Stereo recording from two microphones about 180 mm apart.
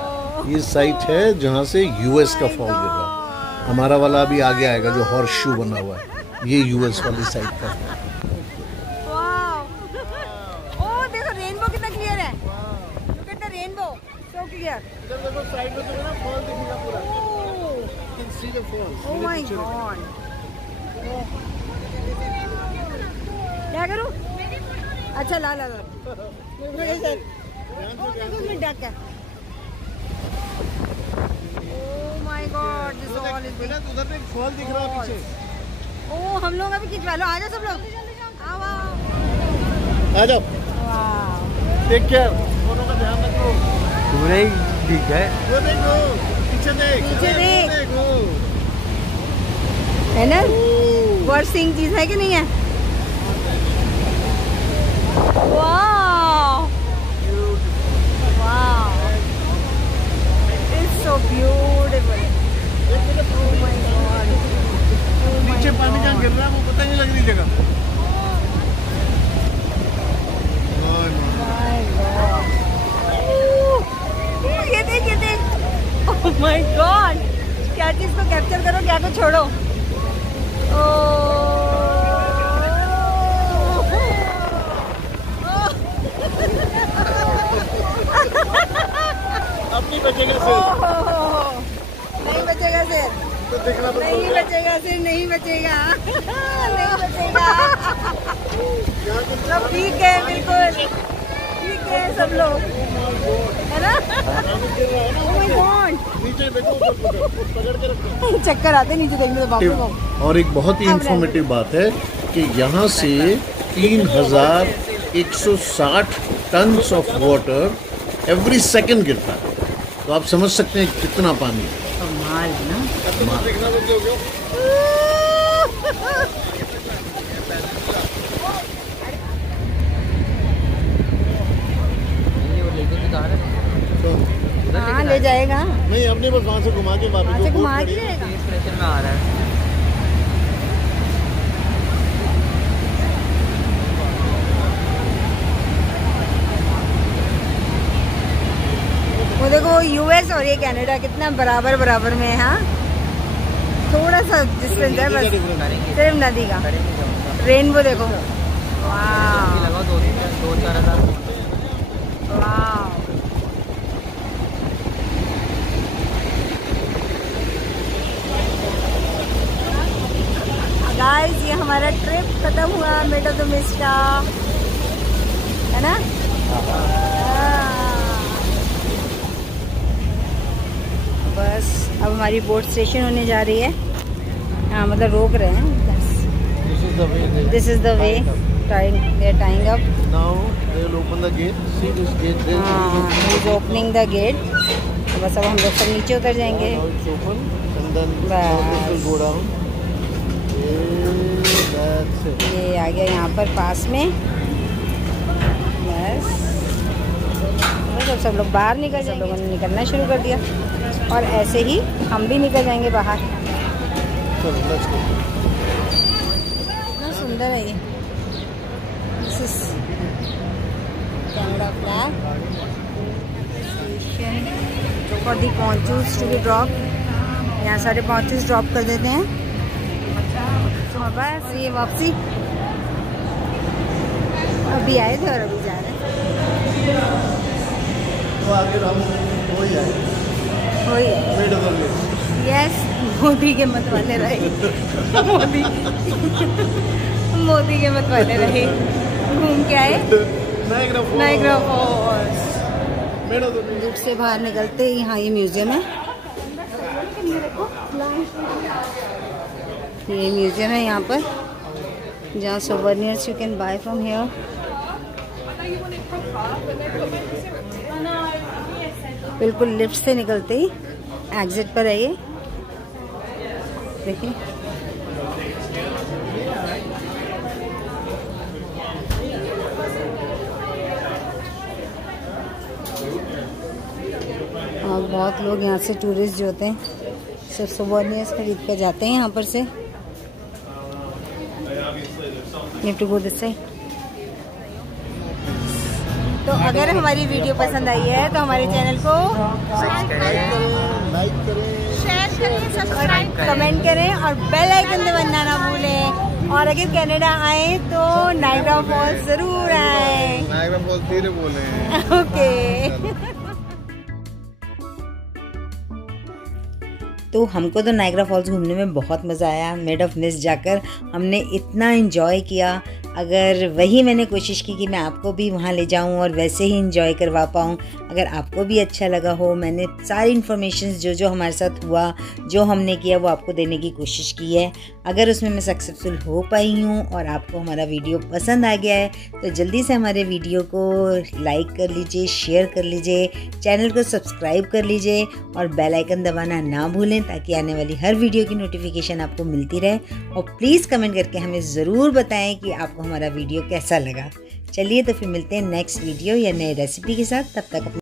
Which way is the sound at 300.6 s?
20° right (ahead or behind).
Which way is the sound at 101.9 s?
10° left (ahead or behind).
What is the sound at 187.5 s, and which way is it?
Speech, centre (ahead or behind).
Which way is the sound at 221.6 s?
30° left (ahead or behind).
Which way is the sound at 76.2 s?
Centre (ahead or behind).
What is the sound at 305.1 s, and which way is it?
Speech, 5° right (ahead or behind).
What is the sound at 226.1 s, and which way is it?
Speech, 15° right (ahead or behind).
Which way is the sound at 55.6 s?
5° right (ahead or behind).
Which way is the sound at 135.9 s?
50° left (ahead or behind).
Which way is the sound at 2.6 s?
15° left (ahead or behind).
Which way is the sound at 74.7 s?
Centre (ahead or behind).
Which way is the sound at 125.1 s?
Centre (ahead or behind).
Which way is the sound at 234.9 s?
15° right (ahead or behind).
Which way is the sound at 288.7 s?
30° left (ahead or behind).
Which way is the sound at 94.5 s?
35° left (ahead or behind).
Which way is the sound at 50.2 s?
5° right (ahead or behind).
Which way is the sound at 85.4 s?
25° left (ahead or behind).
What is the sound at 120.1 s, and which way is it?
Speech, centre (ahead or behind).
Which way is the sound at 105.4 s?
60° left (ahead or behind).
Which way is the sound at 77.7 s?
5° left (ahead or behind).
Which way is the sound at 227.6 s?
15° right (ahead or behind).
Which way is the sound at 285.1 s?
20° left (ahead or behind).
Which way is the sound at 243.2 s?
10° right (ahead or behind).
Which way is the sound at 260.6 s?
Centre (ahead or behind).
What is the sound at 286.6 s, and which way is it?
A woman's voice, 20° left (ahead or behind).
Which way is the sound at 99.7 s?
Centre (ahead or behind).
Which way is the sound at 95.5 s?
60° left (ahead or behind).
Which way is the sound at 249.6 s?
10° left (ahead or behind).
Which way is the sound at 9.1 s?
5° left (ahead or behind).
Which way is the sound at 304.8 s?
10° left (ahead or behind).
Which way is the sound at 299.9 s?
10° left (ahead or behind).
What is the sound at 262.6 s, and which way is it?
Speech, centre (ahead or behind).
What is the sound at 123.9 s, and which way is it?
Speech, 70° right (ahead or behind).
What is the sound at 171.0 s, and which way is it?
Vehicle, 10° left (ahead or behind).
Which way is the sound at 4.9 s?
20° left (ahead or behind).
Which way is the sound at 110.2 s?
Centre (ahead or behind).